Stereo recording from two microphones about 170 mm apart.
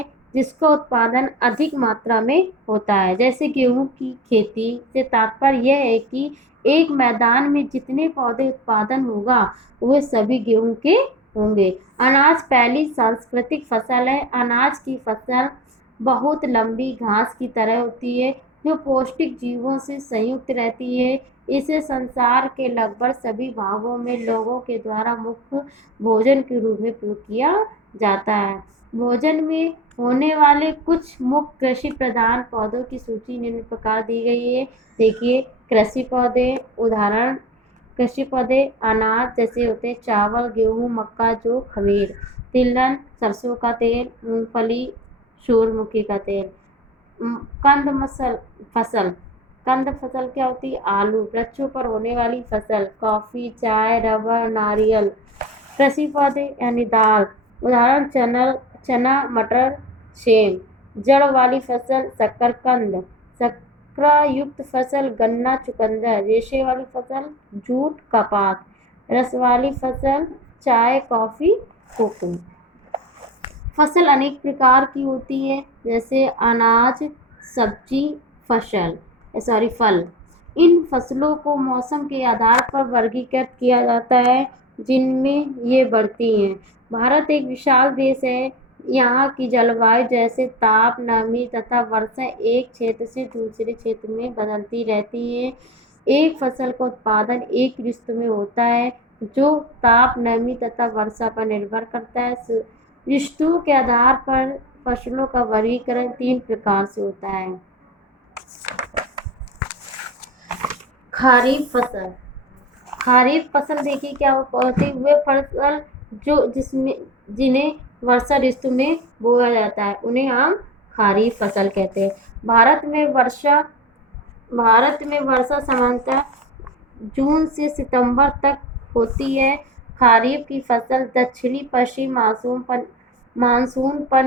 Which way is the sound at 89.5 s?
35° right (ahead or behind).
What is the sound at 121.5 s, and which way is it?
A woman's voice, 45° right (ahead or behind).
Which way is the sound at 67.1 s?
40° right (ahead or behind).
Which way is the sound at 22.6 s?
50° right (ahead or behind).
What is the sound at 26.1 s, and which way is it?
A woman's voice, 40° right (ahead or behind).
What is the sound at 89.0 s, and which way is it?
Speech, 40° right (ahead or behind).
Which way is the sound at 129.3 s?
45° right (ahead or behind).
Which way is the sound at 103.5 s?
35° right (ahead or behind).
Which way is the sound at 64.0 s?
40° right (ahead or behind).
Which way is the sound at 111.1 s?
25° right (ahead or behind).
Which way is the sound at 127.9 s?
30° right (ahead or behind).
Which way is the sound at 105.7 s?
35° right (ahead or behind).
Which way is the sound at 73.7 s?
40° right (ahead or behind).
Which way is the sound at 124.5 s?
25° right (ahead or behind).